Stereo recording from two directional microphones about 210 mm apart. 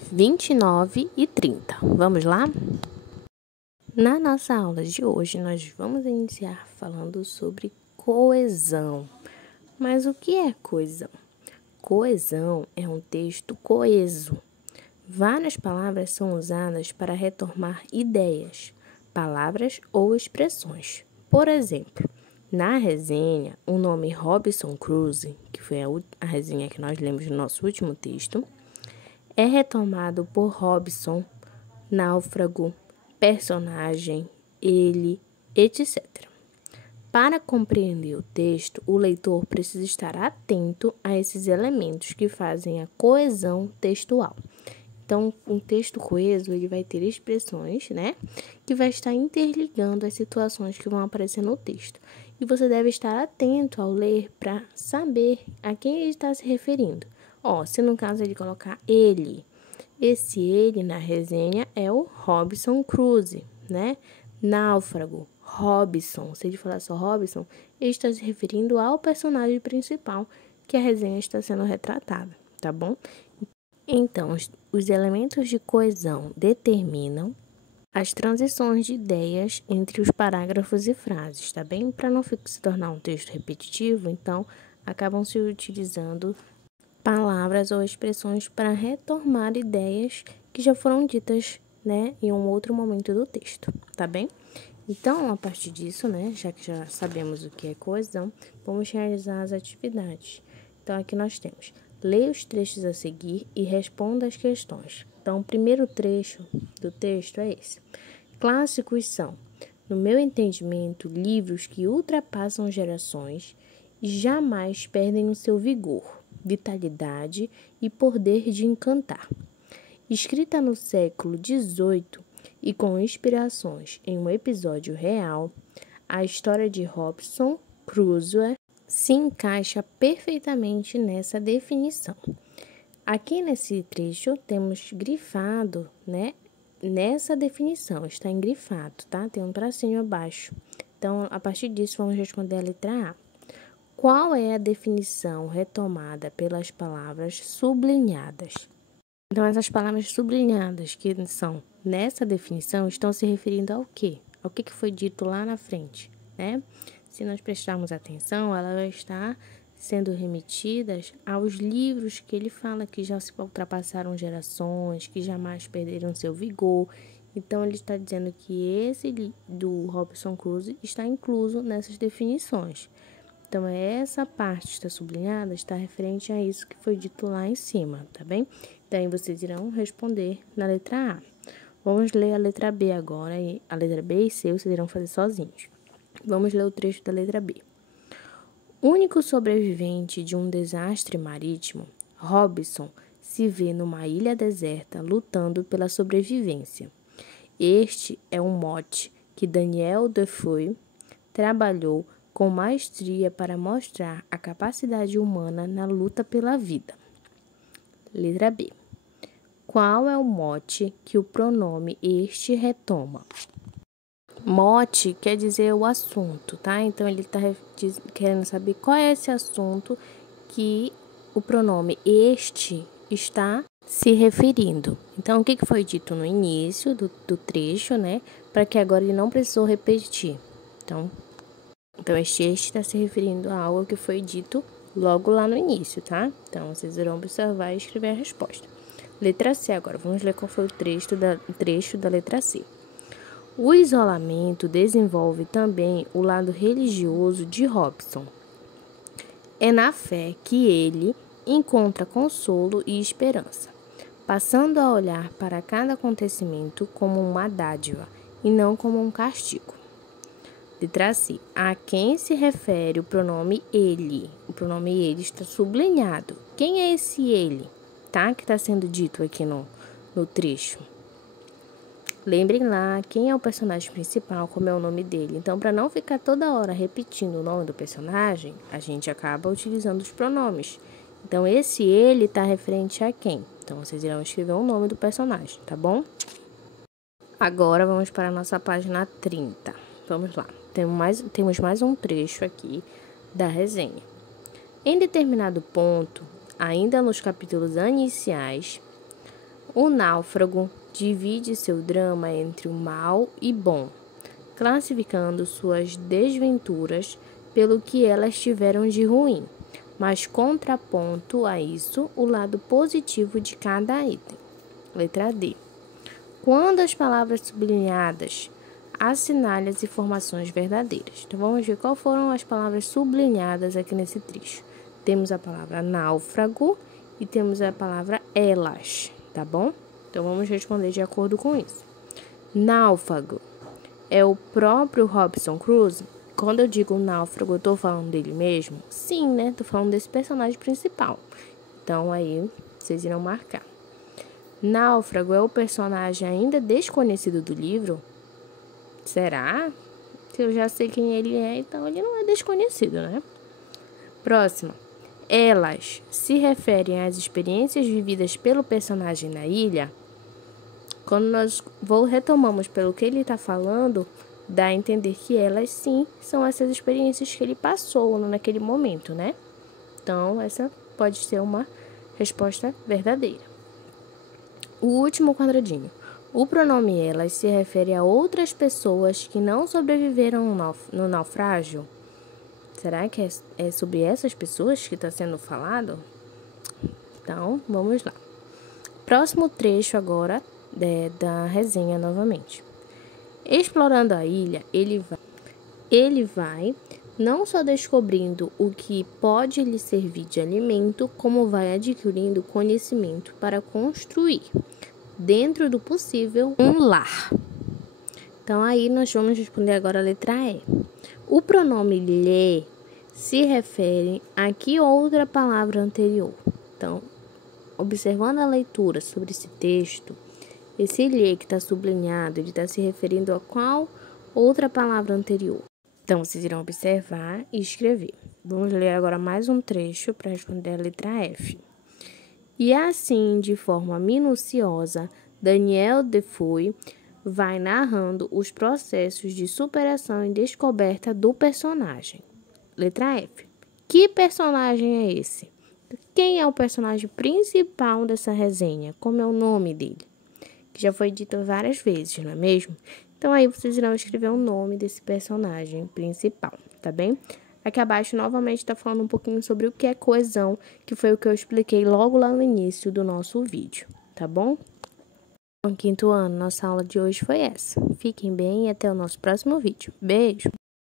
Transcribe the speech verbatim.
vinte e nove e trinta. Vamos lá? Na nossa aula de hoje, nós vamos iniciar falando sobre coesão. Mas o que é coesão? Coesão é um texto coeso. Várias palavras são usadas para retomar ideias, palavras ou expressões. Por exemplo, na resenha, o nome Robinson Crusoe, que foi a, a resenha que nós lemos no nosso último texto, é retomado por Robinson, náufrago, personagem, ele, etcétera. Para compreender o texto, o leitor precisa estar atento a esses elementos que fazem a coesão textual. Então, um texto coeso, ele vai ter expressões, né, que vai estar interligando as situações que vão aparecer no texto. E você deve estar atento ao ler para saber a quem ele está se referindo. Ó, se no caso ele colocar ele, esse ele na resenha é o Robinson Crusoe, né? Náufrago, Robinson. Se ele falar só Robinson, ele está se referindo ao personagem principal que a resenha está sendo retratada, tá bom? Então, os, os elementos de coesão determinam as transições de ideias entre os parágrafos e frases, tá bem? Para não se tornar um texto repetitivo, então, acabam se utilizando palavras ou expressões para retomar ideias que já foram ditas, né, em um outro momento do texto, tá bem? Então, a partir disso, né, já que já sabemos o que é coesão, vamos realizar as atividades. Então, aqui nós temos: leia os trechos a seguir e responda as questões. Então, o primeiro trecho do texto é esse. Clássicos são, no meu entendimento, livros que ultrapassam gerações e jamais perdem o seu vigor, vitalidade e poder de encantar. Escrita no século dezoito e com inspirações em um episódio real, a história de Robinson Crusoe se encaixa perfeitamente nessa definição. Aqui nesse trecho temos grifado, né? Nessa definição, está engrifado, tá? Tem um tracinho abaixo. Então, a partir disso, vamos responder a letra A. Qual é a definição retomada pelas palavras sublinhadas? Então, essas palavras sublinhadas que são nessa definição estão se referindo ao quê? Ao que que foi dito lá na frente, né? Se nós prestarmos atenção, ela vai estar sendo remetidas aos livros que ele fala que já se ultrapassaram gerações, que jamais perderam seu vigor. Então, ele está dizendo que esse do Robinson Crusoe está incluso nessas definições. Então, essa parte que está sublinhada está referente a isso que foi dito lá em cima, tá bem? Então, vocês irão responder na letra A. Vamos ler a letra B agora, e a letra B e C vocês irão fazer sozinhos. Vamos ler o trecho da letra B. Único sobrevivente de um desastre marítimo, Robinson se vê numa ilha deserta lutando pela sobrevivência. Este é um mote que Daniel Defoe trabalhou com maestria para mostrar a capacidade humana na luta pela vida. Letra B. Qual é o mote que o pronome este retoma? Mote quer dizer o assunto, tá? Então, ele está querendo saber qual é esse assunto que o pronome este está se referindo. Então, o que foi dito no início do, do trecho, né? Para que agora ele não precisou repetir. Então, então este este está se referindo a algo que foi dito logo lá no início, tá? Então, vocês irão observar e escrever a resposta. Letra C agora. Vamos ler qual foi o trecho da, trecho da letra C. O isolamento desenvolve também o lado religioso de Robinson. É na fé que ele encontra consolo e esperança, passando a olhar para cada acontecimento como uma dádiva e não como um castigo. Letra C. A quem se refere o pronome ele? O pronome ele está sublinhado. Quem é esse ele, tá? Que está sendo dito aqui no, no trecho. Lembrem lá quem é o personagem principal, como é o nome dele. Então, para não ficar toda hora repetindo o nome do personagem, a gente acaba utilizando os pronomes. Então, esse ele está referente a quem? Então, vocês irão escrever o nome do personagem, tá bom? Agora, vamos para a nossa página trinta. Vamos lá. Temos mais, temos mais um trecho aqui da resenha. Em determinado ponto, ainda nos capítulos iniciais, o náufrago divide seu drama entre o mal e bom, classificando suas desventuras pelo que elas tiveram de ruim, mas contraponto a isso o lado positivo de cada item. Letra D. Quando as palavras sublinhadas assinalem as informações verdadeiras. Então, vamos ver qual foram as palavras sublinhadas aqui nesse trecho. Temos a palavra náufrago e temos a palavra elas, tá bom? Então, vamos responder de acordo com isso. Náufrago é o próprio Robinson Crusoe? Quando eu digo náufrago, eu tô falando dele mesmo? Sim, né? Tô falando desse personagem principal. Então, aí, vocês irão marcar. Náufrago é o personagem ainda desconhecido do livro? Será? Se eu já sei quem ele é, então ele não é desconhecido, né? Próxima. Elas se referem às experiências vividas pelo personagem na ilha? Quando nós retomamos pelo que ele está falando, dá a entender que elas, sim, são essas experiências que ele passou naquele momento, né? Então, essa pode ser uma resposta verdadeira. O último quadradinho. O pronome elas se refere a outras pessoas que não sobreviveram no naufrágio? Será que é, é sobre essas pessoas que está sendo falado? Então, vamos lá. Próximo trecho agora é da resenha novamente. Explorando a ilha, ele vai, ele vai não só descobrindo o que pode lhe servir de alimento, como vai adquirindo conhecimento para construir, dentro do possível, um lar. Então, aí nós vamos responder agora a letra E. O pronome lhe se refere a que outra palavra anterior? Então, observando a leitura sobre esse texto, esse lhe que está sublinhado, ele está se referindo a qual outra palavra anterior? Então, vocês irão observar e escrever. Vamos ler agora mais um trecho para responder a letra F. E assim, de forma minuciosa, Daniel Defoe vai narrando os processos de superação e descoberta do personagem. Letra F. Que personagem é esse? Quem é o personagem principal dessa resenha? Como é o nome dele? Que já foi dito várias vezes, não é mesmo? Então, aí vocês irão escrever o nome desse personagem principal, tá bem? Aqui abaixo, novamente, está falando um pouquinho sobre o que é coesão, que foi o que eu expliquei logo lá no início do nosso vídeo, tá bom? No quinto ano, nossa aula de hoje foi essa. Fiquem bem e até o nosso próximo vídeo. Beijo!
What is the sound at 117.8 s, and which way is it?
Speech, 40° left (ahead or behind).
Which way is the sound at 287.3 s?
50° left (ahead or behind).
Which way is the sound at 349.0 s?
50° left (ahead or behind).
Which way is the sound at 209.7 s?
45° left (ahead or behind).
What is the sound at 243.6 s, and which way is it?
Speech, 50° left (ahead or behind).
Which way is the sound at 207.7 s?
45° left (ahead or behind).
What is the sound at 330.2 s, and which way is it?
Speech, 45° left (ahead or behind).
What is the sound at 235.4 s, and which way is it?
Speech, 45° left (ahead or behind).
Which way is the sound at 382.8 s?
50° left (ahead or behind).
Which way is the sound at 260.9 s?
50° left (ahead or behind).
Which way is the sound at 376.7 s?
50° left (ahead or behind).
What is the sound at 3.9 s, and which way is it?
Speech, 45° left (ahead or behind).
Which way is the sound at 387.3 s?
50° left (ahead or behind).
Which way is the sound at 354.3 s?
55° left (ahead or behind).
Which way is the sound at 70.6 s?
50° left (ahead or behind).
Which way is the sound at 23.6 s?
40° left (ahead or behind).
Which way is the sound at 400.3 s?
45° left (ahead or behind).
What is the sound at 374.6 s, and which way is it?
A woman's voice, 50° left (ahead or behind).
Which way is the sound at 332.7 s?
50° left (ahead or behind).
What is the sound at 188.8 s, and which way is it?
A woman's voice, 45° left (ahead or behind).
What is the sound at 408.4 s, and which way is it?
A woman's voice, 40° left (ahead or behind).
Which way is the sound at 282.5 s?
45° left (ahead or behind).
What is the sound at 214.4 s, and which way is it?
A woman's voice, 50° left (ahead or behind).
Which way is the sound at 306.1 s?
50° left (ahead or behind).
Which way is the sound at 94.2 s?
50° left (ahead or behind).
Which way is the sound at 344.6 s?
50° left (ahead or behind).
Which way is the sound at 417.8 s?
40° left (ahead or behind).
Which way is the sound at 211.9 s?
45° left (ahead or behind).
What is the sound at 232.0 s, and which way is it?
Speech, 45° left (ahead or behind).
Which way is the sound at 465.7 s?
45° left (ahead or behind).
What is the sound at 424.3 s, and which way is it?
A woman's voice, 45° left (ahead or behind).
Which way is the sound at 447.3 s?
45° left (ahead or behind).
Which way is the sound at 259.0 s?
45° left (ahead or behind).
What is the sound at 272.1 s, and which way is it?
Speech, 50° left (ahead or behind).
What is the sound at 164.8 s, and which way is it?
Speech, 45° left (ahead or behind).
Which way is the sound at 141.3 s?
40° left (ahead or behind).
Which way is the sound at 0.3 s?
50° left (ahead or behind).